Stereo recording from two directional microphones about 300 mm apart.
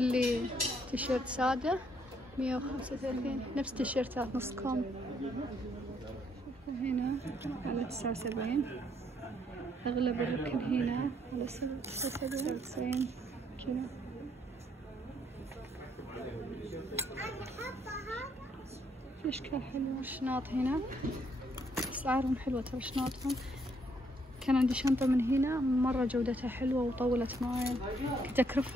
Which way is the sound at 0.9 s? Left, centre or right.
Centre.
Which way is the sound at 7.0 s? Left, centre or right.
Right.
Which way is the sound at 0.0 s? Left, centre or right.
Centre.